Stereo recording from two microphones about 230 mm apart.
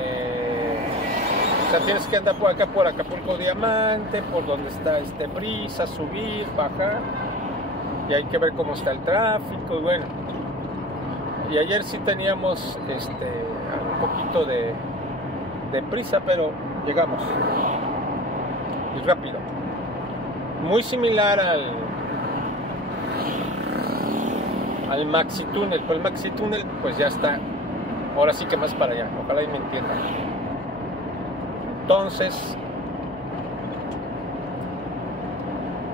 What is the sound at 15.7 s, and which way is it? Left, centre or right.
Speech, right.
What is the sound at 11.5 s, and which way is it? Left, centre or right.
Speech, centre.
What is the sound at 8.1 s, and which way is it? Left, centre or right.
Speech, right.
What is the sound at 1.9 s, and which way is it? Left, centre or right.
Speech, centre.